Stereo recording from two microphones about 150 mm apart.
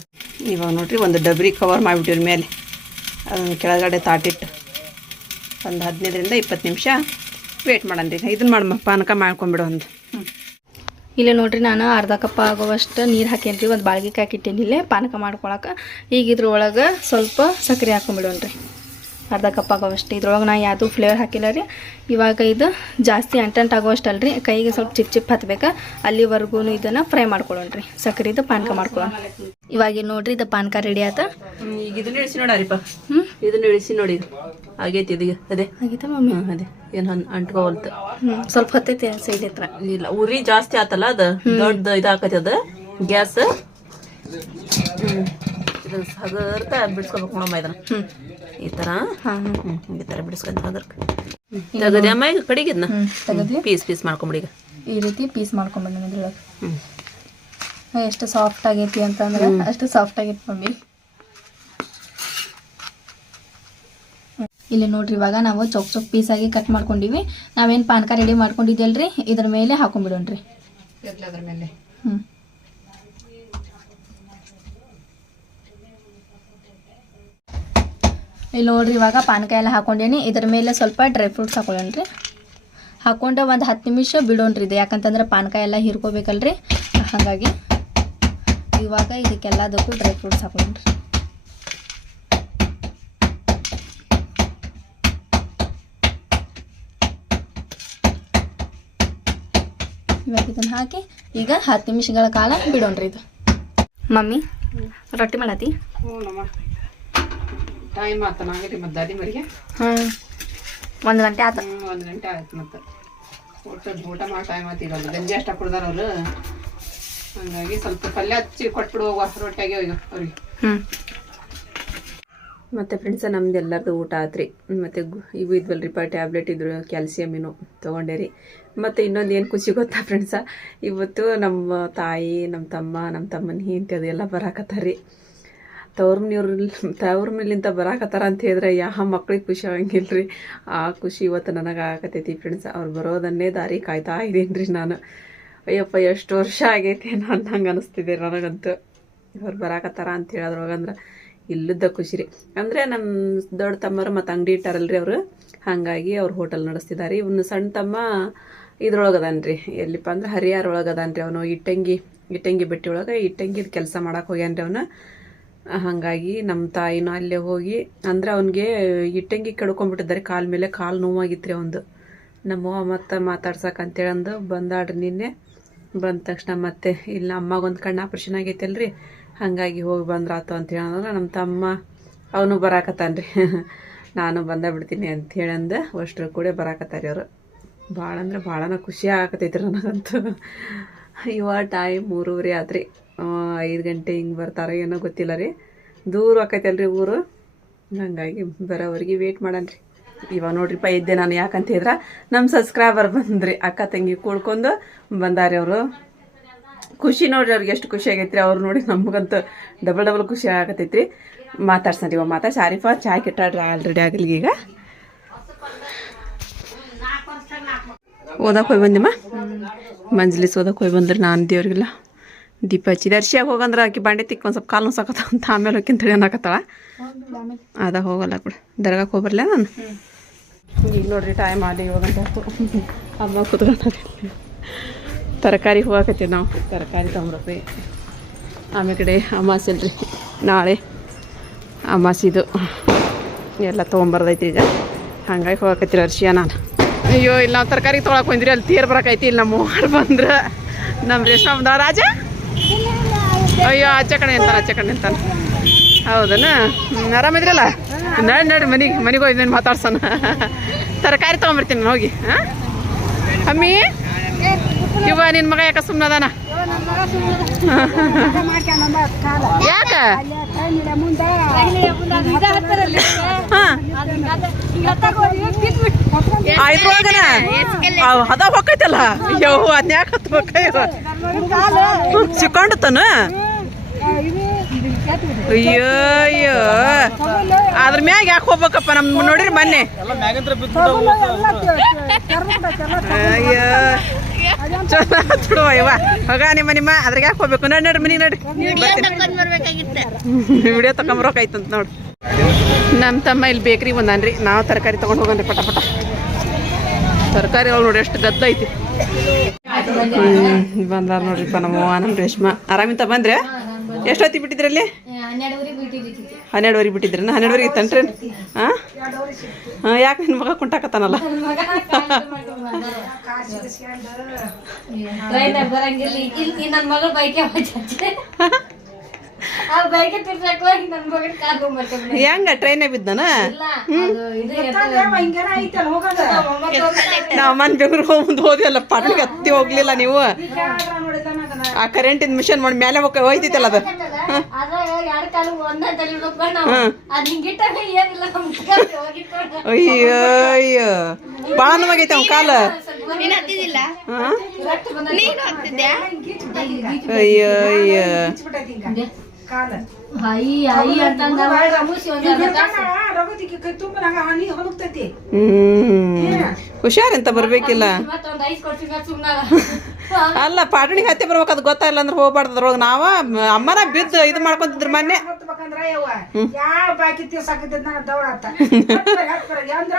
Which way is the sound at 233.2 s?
40° right (ahead or behind).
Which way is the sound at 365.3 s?
20° right (ahead or behind).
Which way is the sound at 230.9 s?
20° right (ahead or behind).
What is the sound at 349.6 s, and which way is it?
Speech, 20° right (ahead or behind).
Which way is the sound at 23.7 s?
5° left (ahead or behind).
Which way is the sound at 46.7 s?
20° right (ahead or behind).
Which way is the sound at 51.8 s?
5° right (ahead or behind).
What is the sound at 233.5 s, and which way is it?
Speech, 50° right (ahead or behind).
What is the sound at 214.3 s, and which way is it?
Speech, 10° right (ahead or behind).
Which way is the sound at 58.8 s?
15° right (ahead or behind).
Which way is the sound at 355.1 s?
55° right (ahead or behind).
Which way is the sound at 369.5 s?
20° right (ahead or behind).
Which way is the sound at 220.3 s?
20° right (ahead or behind).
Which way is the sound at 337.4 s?
20° right (ahead or behind).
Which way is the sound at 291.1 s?
25° left (ahead or behind).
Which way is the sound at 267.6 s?
10° right (ahead or behind).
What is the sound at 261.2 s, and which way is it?
Speech, 10° right (ahead or behind).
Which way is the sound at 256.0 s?
15° right (ahead or behind).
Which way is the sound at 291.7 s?
40° right (ahead or behind).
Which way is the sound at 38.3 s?
10° left (ahead or behind).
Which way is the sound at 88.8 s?
35° left (ahead or behind).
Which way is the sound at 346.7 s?
15° right (ahead or behind).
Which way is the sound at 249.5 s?
5° right (ahead or behind).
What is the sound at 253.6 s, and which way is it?
Speech, 5° right (ahead or behind).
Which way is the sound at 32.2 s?
30° right (ahead or behind).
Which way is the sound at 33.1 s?
5° left (ahead or behind).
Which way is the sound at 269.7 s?
25° right (ahead or behind).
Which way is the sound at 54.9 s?
25° right (ahead or behind).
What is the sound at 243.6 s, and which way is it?
Speech, 10° left (ahead or behind).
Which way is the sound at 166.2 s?
5° right (ahead or behind).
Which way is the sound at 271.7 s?
15° right (ahead or behind).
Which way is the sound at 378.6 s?
30° right (ahead or behind).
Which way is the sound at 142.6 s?
5° right (ahead or behind).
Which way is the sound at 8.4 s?
30° right (ahead or behind).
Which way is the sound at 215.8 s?
5° left (ahead or behind).